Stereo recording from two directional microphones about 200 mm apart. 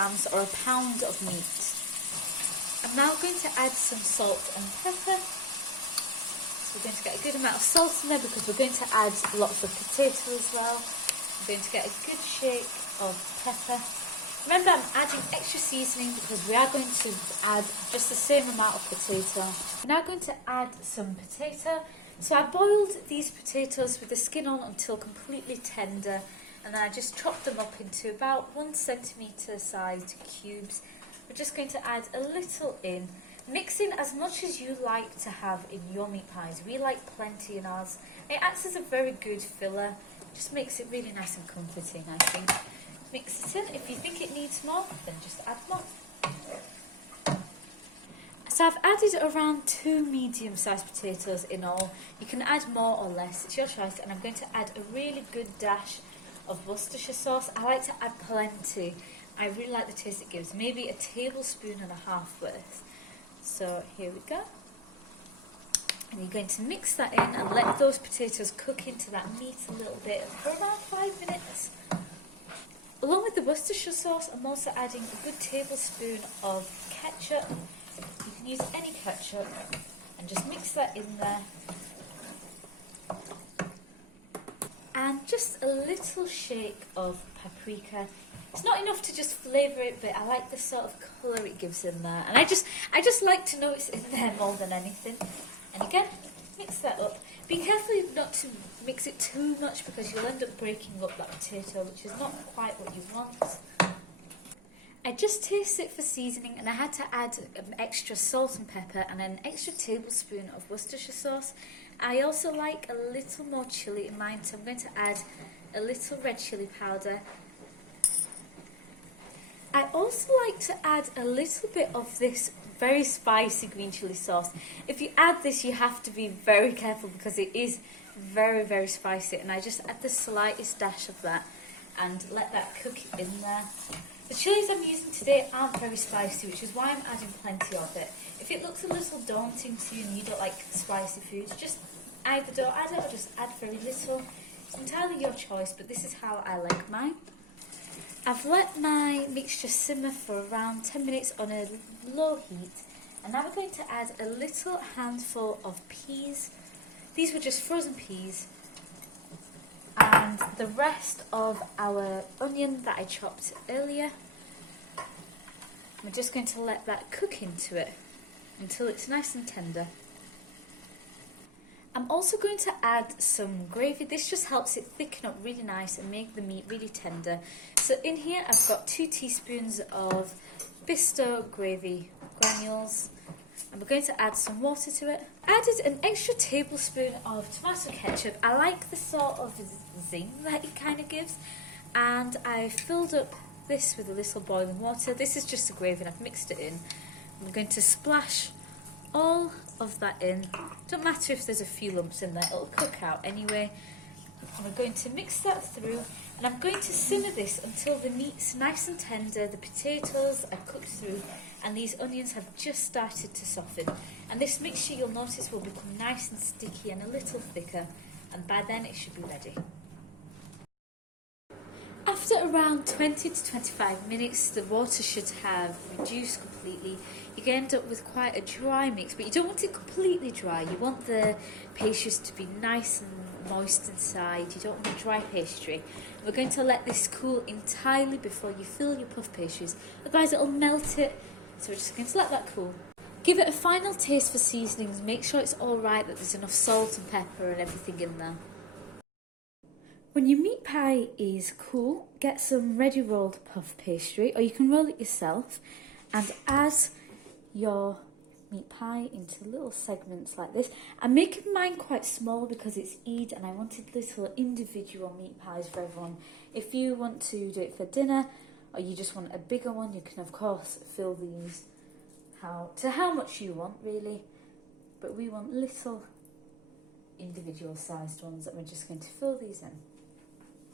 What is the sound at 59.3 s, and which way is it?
A woman's voice, 50° left (ahead or behind).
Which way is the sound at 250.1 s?
45° right (ahead or behind).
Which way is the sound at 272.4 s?
15° right (ahead or behind).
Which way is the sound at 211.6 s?
45° left (ahead or behind).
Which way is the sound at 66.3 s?
45° left (ahead or behind).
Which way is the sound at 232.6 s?
50° left (ahead or behind).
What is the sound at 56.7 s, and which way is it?
A woman's voice, 35° left (ahead or behind).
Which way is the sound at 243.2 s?
25° left (ahead or behind).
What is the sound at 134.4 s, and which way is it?
A woman's voice, 35° left (ahead or behind).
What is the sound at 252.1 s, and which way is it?
A woman's voice, 45° right (ahead or behind).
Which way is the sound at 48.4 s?
35° left (ahead or behind).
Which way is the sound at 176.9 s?
50° left (ahead or behind).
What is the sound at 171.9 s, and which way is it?
A woman's voice, 35° left (ahead or behind).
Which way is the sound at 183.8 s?
45° left (ahead or behind).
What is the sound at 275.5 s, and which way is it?
A woman's voice, 20° right (ahead or behind).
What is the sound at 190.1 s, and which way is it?
A woman's voice, 45° left (ahead or behind).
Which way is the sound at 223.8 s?
55° left (ahead or behind).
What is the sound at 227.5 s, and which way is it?
A woman's voice, 50° left (ahead or behind).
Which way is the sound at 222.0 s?
30° left (ahead or behind).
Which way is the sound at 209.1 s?
50° left (ahead or behind).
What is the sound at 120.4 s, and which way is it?
A woman's voice, 45° left (ahead or behind).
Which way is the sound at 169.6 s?
55° left (ahead or behind).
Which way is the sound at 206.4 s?
35° left (ahead or behind).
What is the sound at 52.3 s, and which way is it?
A woman's voice, 45° left (ahead or behind).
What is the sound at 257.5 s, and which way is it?
A woman's voice, 25° right (ahead or behind).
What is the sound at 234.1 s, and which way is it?
A woman's voice, 50° left (ahead or behind).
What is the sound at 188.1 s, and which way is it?
A woman's voice, 40° left (ahead or behind).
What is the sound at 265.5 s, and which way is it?
A woman's voice, 30° right (ahead or behind).